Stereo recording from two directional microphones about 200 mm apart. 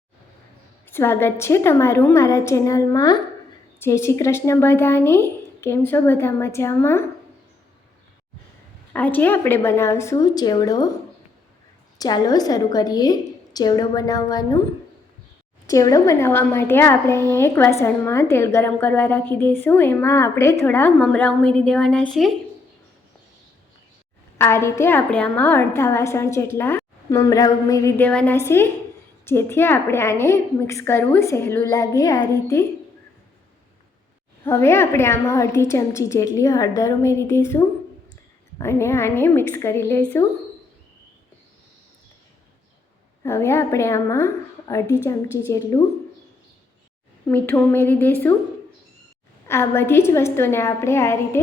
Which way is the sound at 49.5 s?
10° left (ahead or behind).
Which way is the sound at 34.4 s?
10° left (ahead or behind).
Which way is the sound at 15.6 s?
15° left (ahead or behind).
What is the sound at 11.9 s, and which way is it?
A woman's voice, 20° left (ahead or behind).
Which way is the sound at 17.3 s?
15° left (ahead or behind).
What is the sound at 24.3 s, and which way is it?
A woman's voice, 15° left (ahead or behind).